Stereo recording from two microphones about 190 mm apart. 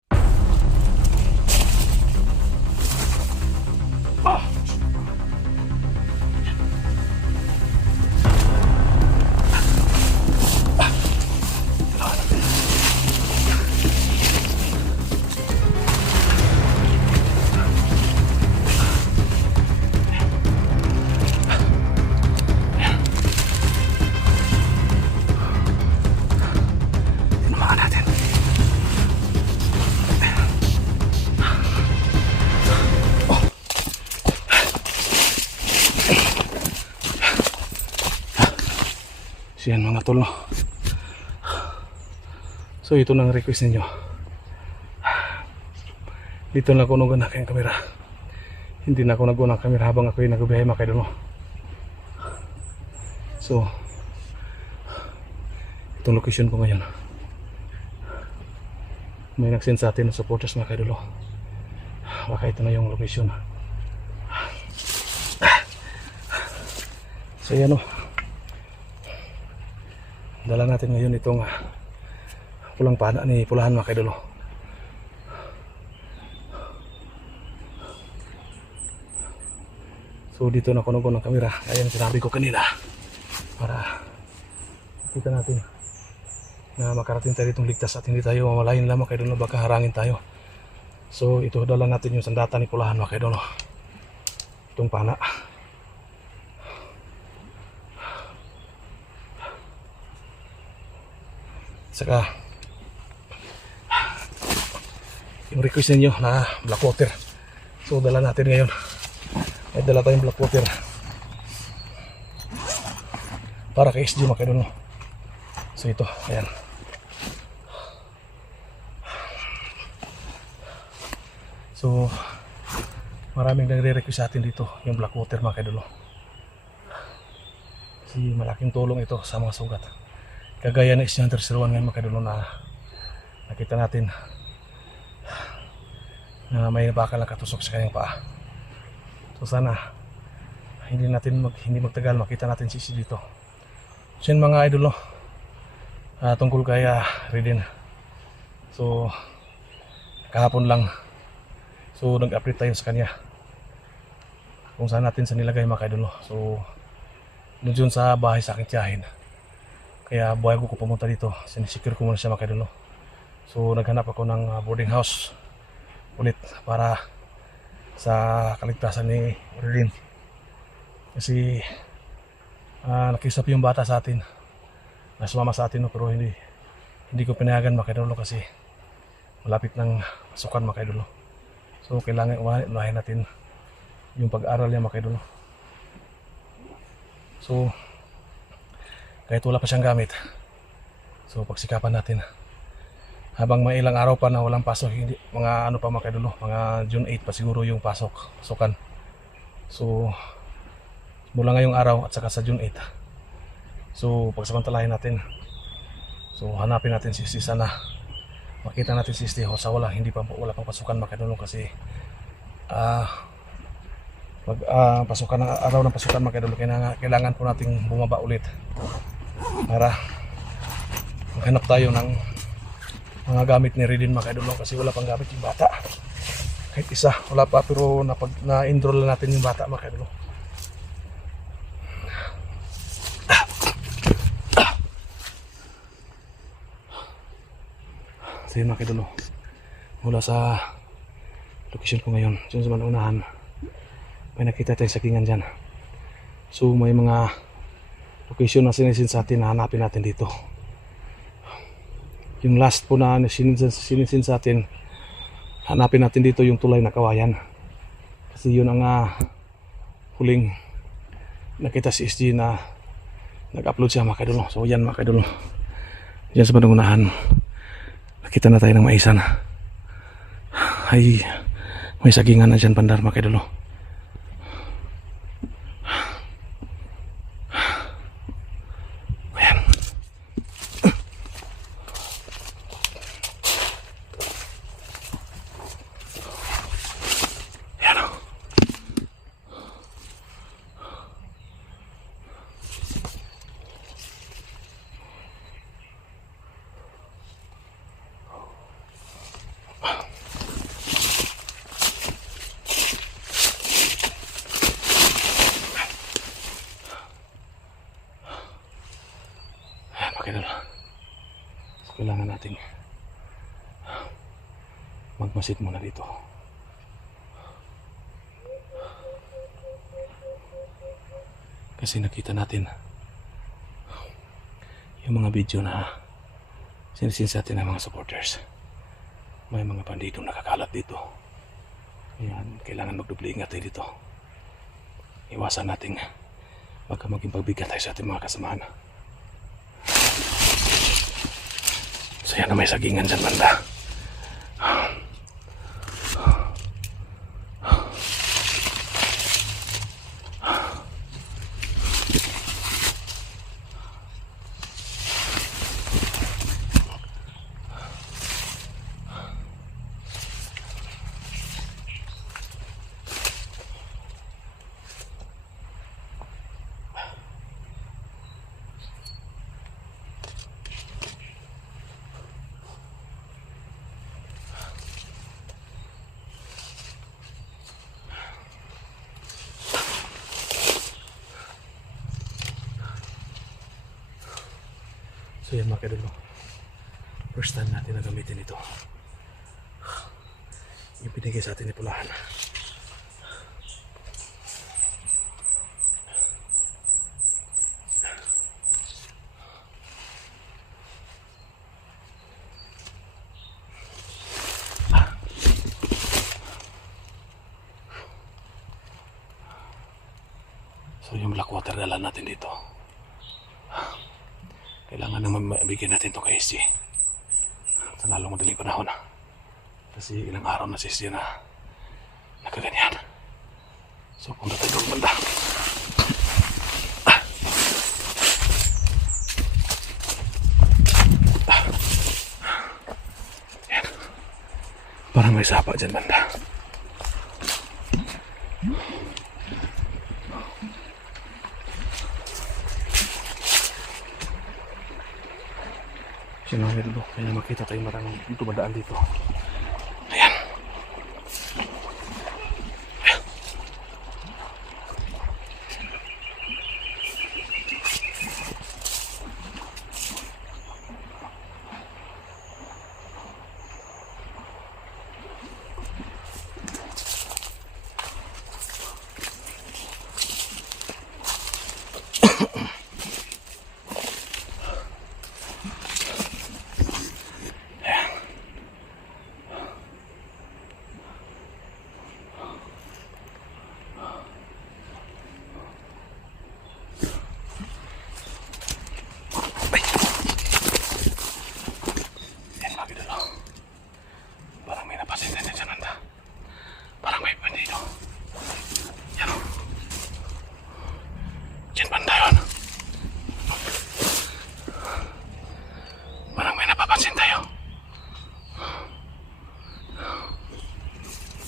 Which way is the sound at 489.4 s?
15° right (ahead or behind).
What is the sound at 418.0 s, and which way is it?
Speech, centre (ahead or behind).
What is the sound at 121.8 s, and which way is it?
Speech, 5° right (ahead or behind).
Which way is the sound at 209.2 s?
Centre (ahead or behind).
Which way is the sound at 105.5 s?
5° left (ahead or behind).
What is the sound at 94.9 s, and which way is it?
Speech, centre (ahead or behind).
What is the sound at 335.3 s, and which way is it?
Speech, centre (ahead or behind).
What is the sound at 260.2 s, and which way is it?
Speech, centre (ahead or behind).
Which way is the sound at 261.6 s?
5° right (ahead or behind).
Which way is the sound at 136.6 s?
Centre (ahead or behind).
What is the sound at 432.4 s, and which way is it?
Dog, 10° right (ahead or behind).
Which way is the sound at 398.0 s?
10° right (ahead or behind).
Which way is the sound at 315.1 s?
5° left (ahead or behind).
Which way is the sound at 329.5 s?
Centre (ahead or behind).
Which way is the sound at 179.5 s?
Centre (ahead or behind).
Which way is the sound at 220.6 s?
10° left (ahead or behind).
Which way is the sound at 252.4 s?
5° right (ahead or behind).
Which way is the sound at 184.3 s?
5° right (ahead or behind).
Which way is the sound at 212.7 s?
5° right (ahead or behind).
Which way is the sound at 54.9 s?
15° right (ahead or behind).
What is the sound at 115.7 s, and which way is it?
Speech, centre (ahead or behind).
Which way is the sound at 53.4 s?
5° right (ahead or behind).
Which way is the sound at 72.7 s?
10° right (ahead or behind).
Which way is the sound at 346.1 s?
15° right (ahead or behind).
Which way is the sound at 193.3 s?
5° right (ahead or behind).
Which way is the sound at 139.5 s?
Centre (ahead or behind).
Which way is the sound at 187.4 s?
Centre (ahead or behind).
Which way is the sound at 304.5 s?
25° left (ahead or behind).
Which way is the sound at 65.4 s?
5° right (ahead or behind).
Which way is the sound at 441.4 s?
65° right (ahead or behind).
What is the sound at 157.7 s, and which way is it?
Speech, centre (ahead or behind).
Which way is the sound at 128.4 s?
Centre (ahead or behind).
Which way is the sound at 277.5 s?
Centre (ahead or behind).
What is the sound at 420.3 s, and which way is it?
A man's voice, centre (ahead or behind).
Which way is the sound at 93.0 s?
Centre (ahead or behind).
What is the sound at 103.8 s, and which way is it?
Dog, 10° left (ahead or behind).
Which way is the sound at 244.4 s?
5° right (ahead or behind).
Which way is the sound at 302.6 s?
35° left (ahead or behind).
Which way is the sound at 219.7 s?
Centre (ahead or behind).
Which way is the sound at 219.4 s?
10° left (ahead or behind).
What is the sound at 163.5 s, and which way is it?
Speech, centre (ahead or behind).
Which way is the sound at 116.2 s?
Centre (ahead or behind).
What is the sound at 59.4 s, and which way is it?
A man's voice, 5° right (ahead or behind).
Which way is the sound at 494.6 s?
10° right (ahead or behind).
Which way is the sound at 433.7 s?
5° left (ahead or behind).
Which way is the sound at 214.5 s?
Centre (ahead or behind).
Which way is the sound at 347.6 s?
20° right (ahead or behind).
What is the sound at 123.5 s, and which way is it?
Speech, centre (ahead or behind).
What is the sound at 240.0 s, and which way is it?
Speech, 10° right (ahead or behind).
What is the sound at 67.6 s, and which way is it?
Stir, 15° right (ahead or behind).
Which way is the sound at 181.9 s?
5° right (ahead or behind).